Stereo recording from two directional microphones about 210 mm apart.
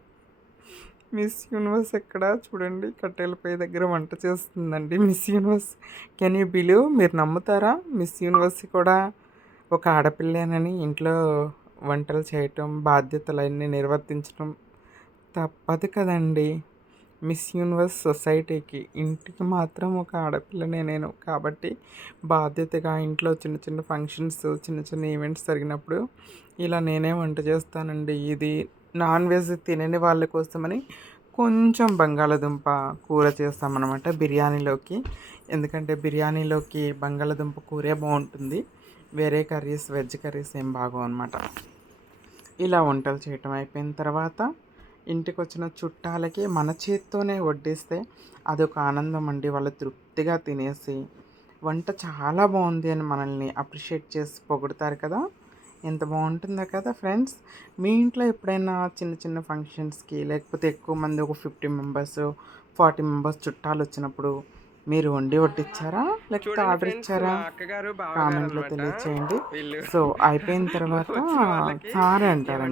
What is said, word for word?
Miss universe ఎక్కడ చూడండి, కట్టెలపై దగ్గర వంట చేస్తుందండి miss universe. Can you believe? మీరు నమ్ముతారా మిస్ యూనివర్స్ కూడా ఒక ఆడపిల్లేనని? ఇంట్లో వంటలు చేయటం, బాధ్యతలన్నీ నిర్వర్తించడం తప్పదు కదండి. మిస్ యూనివర్స్ సొసైటీకి, ఇంటికి మాత్రం ఒక ఆడపిల్లనే నేను కాబట్టి బాధ్యతగా ఇంట్లో చిన్న చిన్న ఫంక్షన్స్, చిన్న చిన్న ఈవెంట్స్ జరిగినప్పుడు ఇలా నేనే వంట చేస్తానండి. ఇది నాన్ వెజ్ తినని వాళ్ళ కోసమని కొంచెం బంగాళదుంప కూర చేస్తామన్నమాట బిర్యానీలోకి. ఎందుకంటే బిర్యానీలోకి బంగాళదుంప కూరే బాగుంటుంది, వేరే కర్రీస్, వెజ్ కర్రీస్ ఏం బాగోవు అనమాట. ఇలా వంటలు చేయటం అయిపోయిన తర్వాత ఇంటికి వచ్చిన చుట్టాలకి మన చేత్తోనే వడ్డిస్తే అదొక ఆనందం అండి. వాళ్ళు తృప్తిగా తినేసి వంట చాలా బాగుంది అని మనల్ని అప్రిషియేట్ చేసి పొగుడతారు కదా, ఎంత బాగుంటుందో కదా ఫ్రెండ్స్. మీ ఇంట్లో ఎప్పుడైనా చిన్న చిన్న ఫంక్షన్స్కి, లేకపోతే ఎక్కువ మంది ఒక ఫిఫ్టీ మెంబర్స్ ఫార్టీ మెంబర్స్ చుట్టాలు వచ్చినప్పుడు మీరు వండి వడ్డిచ్చారా, లేకపోతే ఆర్డర్ ఇచ్చారా? కామెంట్లో తెలియచేయండి. సో అయిపోయిన తర్వాత సారీ అంటారండి.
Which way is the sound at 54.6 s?
10° right (ahead or behind).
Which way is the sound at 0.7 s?
10° right (ahead or behind).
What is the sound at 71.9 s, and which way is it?
Speech, 15° right (ahead or behind).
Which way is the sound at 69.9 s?
10° right (ahead or behind).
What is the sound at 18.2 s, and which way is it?
Speech, 10° right (ahead or behind).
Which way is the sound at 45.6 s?
15° right (ahead or behind).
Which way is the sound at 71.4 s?
5° left (ahead or behind).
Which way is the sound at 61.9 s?
20° right (ahead or behind).